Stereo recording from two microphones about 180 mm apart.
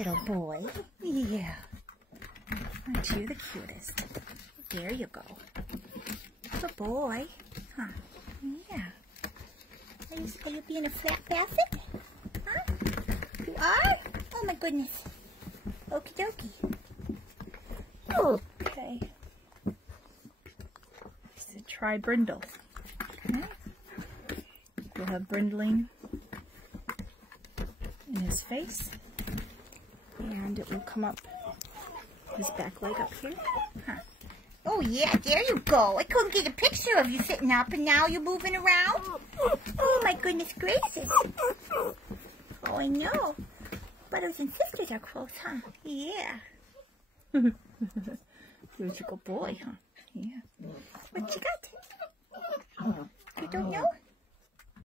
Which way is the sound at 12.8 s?
45° left (ahead or behind).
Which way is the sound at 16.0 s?
15° right (ahead or behind).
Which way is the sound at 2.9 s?
45° left (ahead or behind).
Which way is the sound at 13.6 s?
20° right (ahead or behind).